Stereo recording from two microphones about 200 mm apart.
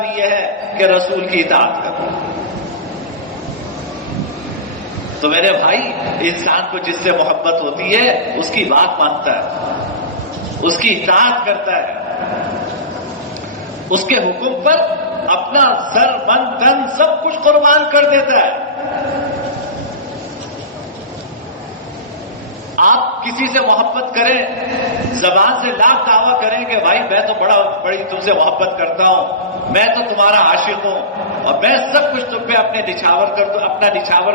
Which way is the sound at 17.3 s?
40° right (ahead or behind).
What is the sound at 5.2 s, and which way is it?
A man's voice, 40° right (ahead or behind).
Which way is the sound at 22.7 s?
40° right (ahead or behind).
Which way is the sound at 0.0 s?
40° right (ahead or behind).